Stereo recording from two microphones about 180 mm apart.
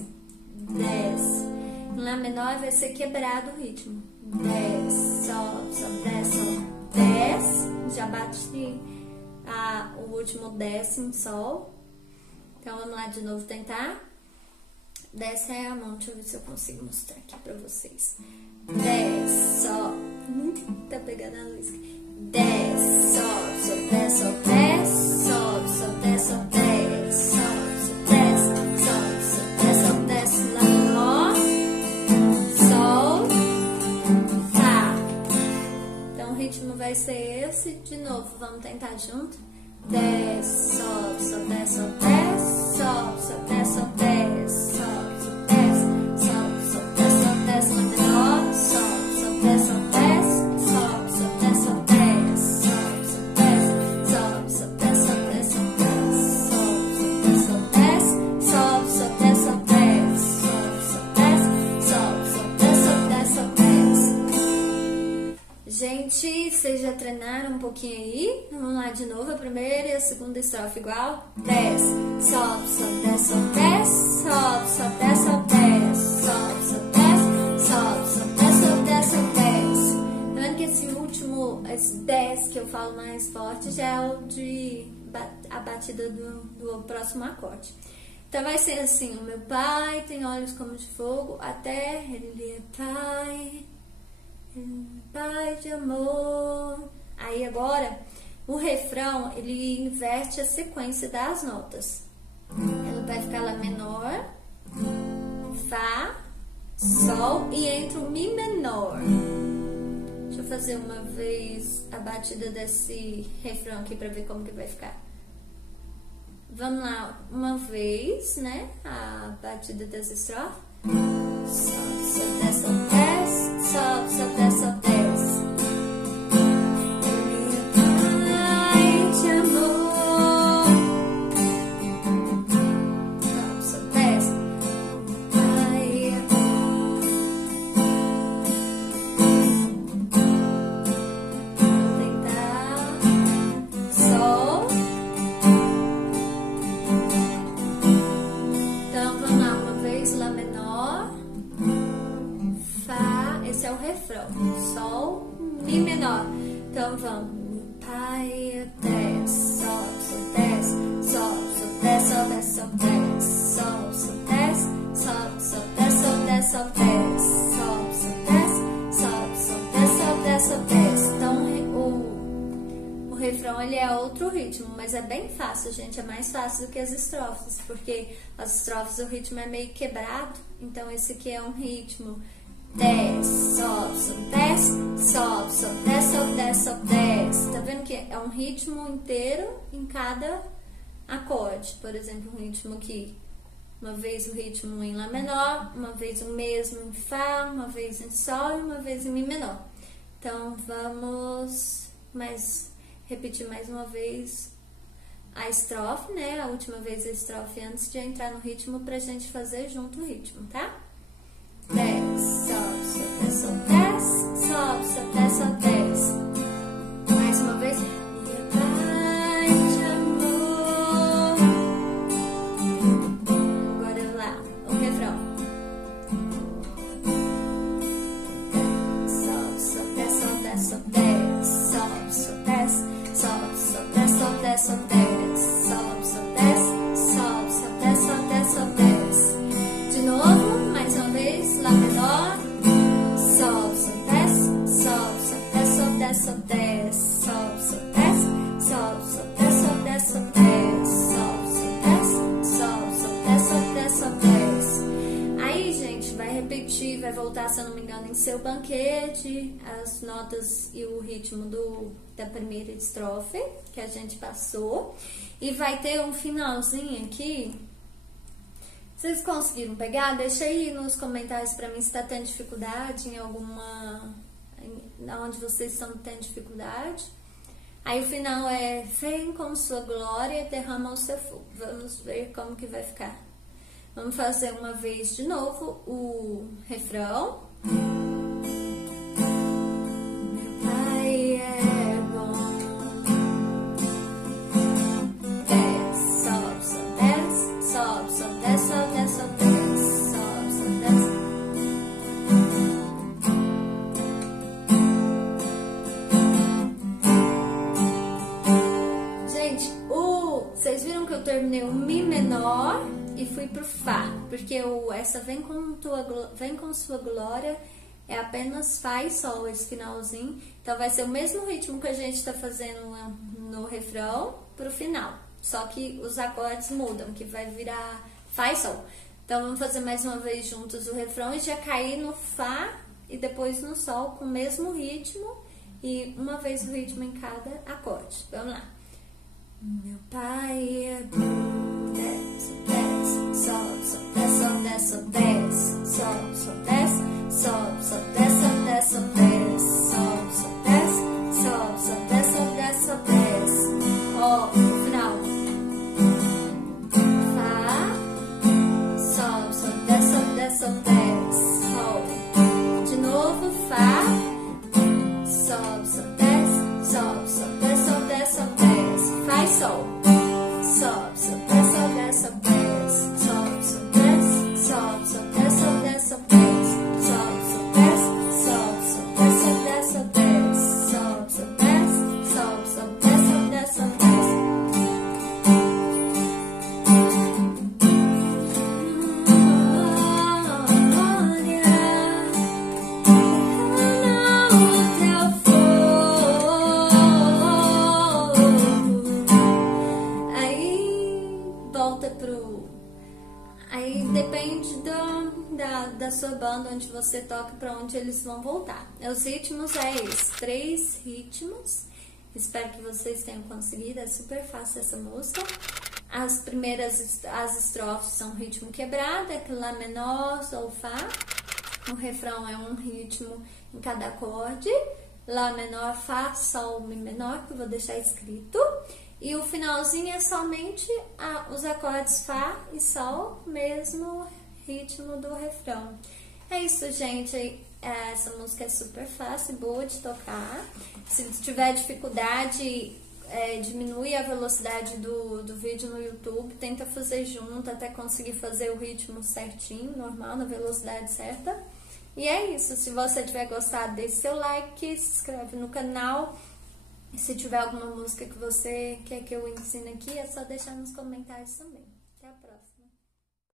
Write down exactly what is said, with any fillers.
desce. Em Lá menor vai ser quebrado o ritmo. Desce, sobe, sobe, desce, sobe, desce. Já bate a, o último décimo sol. Então vamos lá de novo tentar. Desce aí a mão, deixa eu ver se eu consigo mostrar aqui pra vocês. Desce, sobe. Tá pegando a luz. Desce, sobe, sobe, desce, sobe, desce, sobe, sobe, desce, sobe, desce, sobe, sobe, desce, sobe, sobe, desce, sobe, desce, lá menor, sol, fá. Então o ritmo vai ser esse. De novo, vamos tentar junto. Desce, sobe, sobe, desce, sobe, desce, sobe, sobe, desce, sobe, desce, sobe, sobe, desce, sobe, sobe, desce, sobe, desce, lá menor, sobe, sobe, desce, sobe, desce. Gente, vocês já treinaram um pouquinho aí? Vamos lá de novo, a primeira e a segunda estrofe igual. Desce, sobe, sobe, desce, sobe, desce, sobe, sobe, desce, sobe, desce, sobe, sobe, desce, sobe, sobe, desce, sobe, desce, sobe, desce. Tá vendo que esse último, esse desce que eu falo mais forte já é o de a batida do, do próximo acorde. Então vai ser assim: o meu pai tem olhos como de fogo, até ele é pai. Pai de amor. Aí agora o refrão ele inverte a sequência das notas. Ela vai ficar Lá menor, Fá, Sol e entra o Mi menor. Deixa eu fazer uma vez a batida desse refrão aqui pra ver como que vai ficar. Vamos lá, uma vez, né? A batida dessa estrofe. Sobe, sobe, desce, sobe, desce, sobe, sobe, desce, sobe, desce. Pai de amor. Sobe, sobe, desce. Pai, vou tentar. Sol. Então vamos lá, uma vez Lá menor. Esse é o refrão. Sol, Mi menor. Então vamos. Pai, desce, sobe, sobe, desce, sobe, sobe, desce, sobe, desce, sobe, desce, sobe, sobe, desce, sobe, sobe, desce, sobe, desce, sobe, desce, sobe, sobe, desce, sobe, sobe, desce, sobe, desce, sobe, desce. Então o, o refrão ele é outro ritmo, mas é bem fácil, gente. É mais fácil do que as estrofes, porque as estrofes o ritmo é meio quebrado. Então esse aqui é um ritmo. Desce, sobe, sobe, desce, sobe, sobe, desce, sobe, desce, sobe, desce. Tá vendo que é um ritmo inteiro em cada acorde. Por exemplo, um ritmo aqui. Uma vez o ritmo em Lá menor, uma vez o mesmo em Fá, uma vez em Sol e uma vez em Mi menor. Então vamos mais repetir mais uma vez a estrofe, né? A última vez a estrofe antes de entrar no ritmo pra gente fazer junto o ritmo, tá? Desce, sobe, sobe, desce, sobe, desce, sobe, sobe, desce, sobe, desce. Mais uma vez. Meu pai de amor. Agora lá, o refrão. Sobe, sobe, desce, sobe, desce, sobe, desce, sobe, sobe, desce, sobe, sobe, desce, sobe, desce, sobe, desce, sobe, sobe, desce, sobe, sobe, desce, sobe, desce, sobe, desce. De novo, mais uma vez. Lá menor, sobe, sobe, desce, sobe, sobe, desce, sobe, desce, sobe, desce, sobe, sobe, desce, sobe, Sopé, sopé, sopé, sol, sopé, sol, sopé, sopé, sopé. Aí, gente, vai repetir, vai voltar, se eu não me engano, em Seu Banquete, as notas e o ritmo do, da primeira estrofe que a gente passou. E vai ter um finalzinho aqui. Vocês conseguiram pegar? Deixa aí nos comentários pra mim se tá tendo dificuldade em alguma... onde vocês estão tendo dificuldade. Aí o final é: vem com sua glória, derrama o seu fogo. Vamos ver como que vai ficar. Vamos fazer uma vez de novo o refrão. Meu Pai é bom. Desce, sobe, sobe, desce, sobe, sobe, desce, sobe, desce, sobe, desce, sobe, sobe, desce. Vocês viram que eu terminei o Mi menor e fui pro Fá, porque o, essa vem com, tua, vem com sua glória é apenas Fá e Sol, esse finalzinho. Então vai ser o mesmo ritmo que a gente tá fazendo no refrão pro final, só que os acordes mudam, que vai virar Fá e Sol. Então vamos fazer mais uma vez juntos o refrão e já cair no Fá e depois no Sol com o mesmo ritmo e uma vez o ritmo em cada acorde. Vamos lá. Meu Pai é bom, desce, desce, sobe, sobe, desce, sobe, desce, sobe, sobe, desce, sobe, sobe, desce, sobe, desce, sobe, sobe, desce, sobe, sobe, desce, sobe, desce, sobe, desce. Ó, no final. Fá, sobe, sobe, desce, sobe, desce, sobe, desce, sobe. De novo, Fá, sobe, sobe, desce, sobe, sobe, desce, sobe, desce, sobe, desce. Fá e Sol, sobe, sobe, desce, sobe, desce, sobe, desce, sobe, sobe, desce, sobe, sobe, desce, sobe, desce, sobe, desce, sobe, sobe, desce, sobe, sobe, desce, sobe, desce, sobe, sobe, desce, sobe, sobe, desce, sobe, desce, sobe, desce. Da, da sua banda, onde você toca, para onde eles vão voltar. Os ritmos é esse, três ritmos. Espero que vocês tenham conseguido, é super fácil essa música. As primeiras, as estrofes são ritmo quebrado, é Lá menor, Sol, Fá. O refrão é um ritmo em cada acorde, Lá menor, Fá, Sol, Mi menor, que eu vou deixar escrito. E o finalzinho é somente a, os acordes Fá e Sol, mesmo ritmo do refrão. É isso, gente. Essa música é super fácil, boa de tocar. Se tiver dificuldade, é, diminui a velocidade do, do vídeo no YouTube, tenta fazer junto até conseguir fazer o ritmo certinho, normal, na velocidade certa. E é isso. Se você tiver gostado, deixe seu like, se inscreve no canal. E se tiver alguma música que você quer que eu ensine aqui, é só deixar nos comentários também. Até a próxima.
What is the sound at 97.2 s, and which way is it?
A woman's voice, centre (ahead or behind).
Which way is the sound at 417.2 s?
Centre (ahead or behind).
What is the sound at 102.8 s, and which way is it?
Music, centre (ahead or behind).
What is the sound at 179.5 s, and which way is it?
Music, centre (ahead or behind).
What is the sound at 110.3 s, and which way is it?
Music, centre (ahead or behind).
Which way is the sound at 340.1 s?
Centre (ahead or behind).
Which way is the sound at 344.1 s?
Centre (ahead or behind).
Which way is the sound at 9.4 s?
Centre (ahead or behind).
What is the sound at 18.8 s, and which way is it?
Music, centre (ahead or behind).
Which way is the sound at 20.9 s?
Centre (ahead or behind).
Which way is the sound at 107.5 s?
5° left (ahead or behind).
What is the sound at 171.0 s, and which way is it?
Music, 20° right (ahead or behind).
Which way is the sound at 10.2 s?
Centre (ahead or behind).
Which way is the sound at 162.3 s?
Centre (ahead or behind).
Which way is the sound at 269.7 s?
Centre (ahead or behind).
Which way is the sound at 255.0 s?
Centre (ahead or behind).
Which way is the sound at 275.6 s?
Centre (ahead or behind).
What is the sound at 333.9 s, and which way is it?
A woman's voice, centre (ahead or behind).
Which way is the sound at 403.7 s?
5° left (ahead or behind).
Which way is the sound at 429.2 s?
Centre (ahead or behind).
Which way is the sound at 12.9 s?
Centre (ahead or behind).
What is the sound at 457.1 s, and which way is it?
A woman's voice, centre (ahead or behind).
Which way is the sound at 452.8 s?
Centre (ahead or behind).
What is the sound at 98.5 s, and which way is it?
Music, centre (ahead or behind).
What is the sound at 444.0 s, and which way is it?
A woman's voice, centre (ahead or behind).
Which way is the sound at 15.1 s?
Centre (ahead or behind).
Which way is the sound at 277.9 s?
Centre (ahead or behind).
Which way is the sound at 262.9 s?
Centre (ahead or behind).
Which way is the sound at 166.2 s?
Centre (ahead or behind).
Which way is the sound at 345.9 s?
Centre (ahead or behind).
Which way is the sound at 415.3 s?
Centre (ahead or behind).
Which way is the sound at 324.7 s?
Centre (ahead or behind).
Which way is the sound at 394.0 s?
5° right (ahead or behind).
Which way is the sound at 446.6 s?
Centre (ahead or behind).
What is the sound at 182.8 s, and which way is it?
Music, centre (ahead or behind).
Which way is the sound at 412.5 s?
Centre (ahead or behind).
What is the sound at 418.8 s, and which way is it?
A woman's voice, centre (ahead or behind).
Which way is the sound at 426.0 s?
Centre (ahead or behind).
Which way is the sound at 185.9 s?
Centre (ahead or behind).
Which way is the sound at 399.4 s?
15° left (ahead or behind).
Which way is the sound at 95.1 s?
Centre (ahead or behind).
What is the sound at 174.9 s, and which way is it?
Music, centre (ahead or behind).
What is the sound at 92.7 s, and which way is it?
Female singing, centre (ahead or behind).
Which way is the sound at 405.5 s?
5° left (ahead or behind).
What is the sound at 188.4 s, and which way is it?
A woman's voice, centre (ahead or behind).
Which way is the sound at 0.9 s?
Centre (ahead or behind).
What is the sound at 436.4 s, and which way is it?
A woman's voice, centre (ahead or behind).